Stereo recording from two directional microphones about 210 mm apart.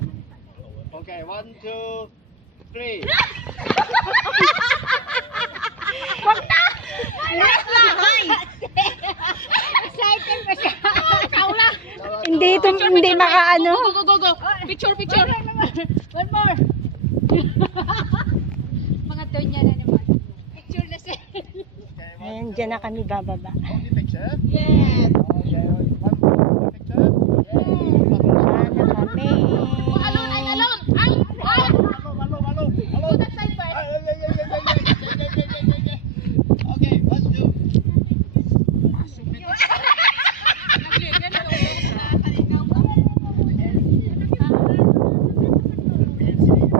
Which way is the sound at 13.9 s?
50° left (ahead or behind).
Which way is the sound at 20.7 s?
35° left (ahead or behind).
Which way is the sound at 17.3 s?
30° left (ahead or behind).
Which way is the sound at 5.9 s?
Centre (ahead or behind).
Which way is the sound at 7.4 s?
40° left (ahead or behind).